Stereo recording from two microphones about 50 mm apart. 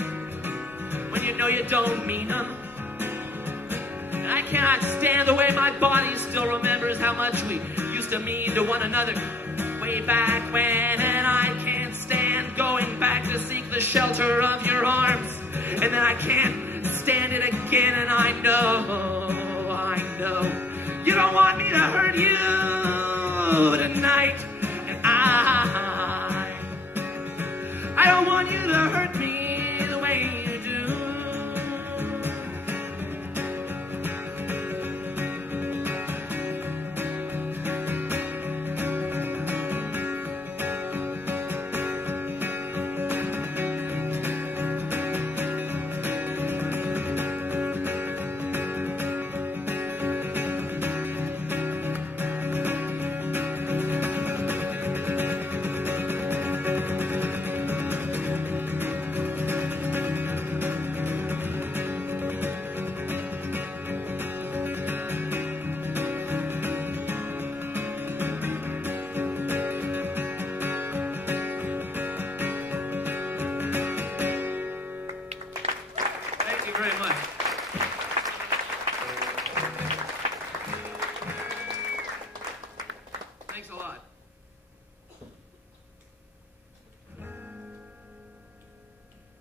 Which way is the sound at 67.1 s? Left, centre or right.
Right.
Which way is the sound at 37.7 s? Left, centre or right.
Right.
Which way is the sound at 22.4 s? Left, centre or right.
Right.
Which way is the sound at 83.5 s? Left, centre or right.
Right.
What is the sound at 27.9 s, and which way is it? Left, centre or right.
Music, right.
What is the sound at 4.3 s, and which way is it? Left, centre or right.
Music, right.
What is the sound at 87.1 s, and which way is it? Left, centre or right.
Music, right.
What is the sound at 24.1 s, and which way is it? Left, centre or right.
Music, right.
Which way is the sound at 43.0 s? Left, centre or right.
Right.